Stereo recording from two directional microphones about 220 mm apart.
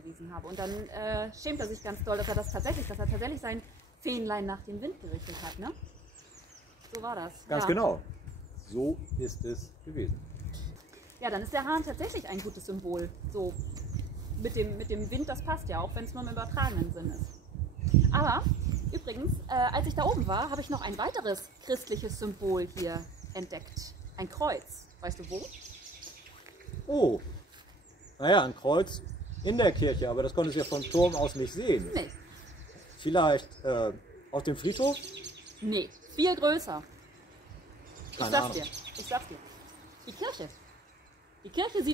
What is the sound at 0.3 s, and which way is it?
Speech, 20° right (ahead or behind).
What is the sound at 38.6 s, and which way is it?
Bird, 50° right (ahead or behind).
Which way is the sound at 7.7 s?
15° left (ahead or behind).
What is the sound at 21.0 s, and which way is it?
A woman's voice, 20° right (ahead or behind).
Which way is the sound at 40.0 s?
20° right (ahead or behind).